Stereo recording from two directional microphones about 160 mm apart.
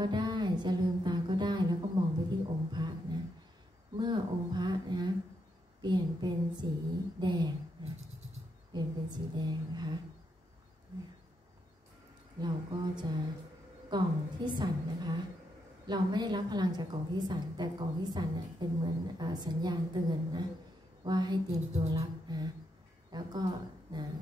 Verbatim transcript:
ก็ได้จะลืมตาก็ได้แล้วก็มองไปที่องค์พระนะเมื่อองค์พระนะเปลี่ยนเป็นสีแดงนะเปลี่ยนเป็นสีแดงนะคะเราก็จะกล่องที่สั่นนะคะเราไม่ได้รับพลังจากกล่องที่สั่นแต่กล่องที่สั่นเนี่ยเป็นเหมือนสัญญาณเตือนนะว่าให้เตรียมตัวรับนะแล้วก็นะ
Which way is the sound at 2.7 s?
30° right (ahead or behind).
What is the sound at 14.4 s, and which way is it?
A woman's voice, 25° right (ahead or behind).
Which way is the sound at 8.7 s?
25° right (ahead or behind).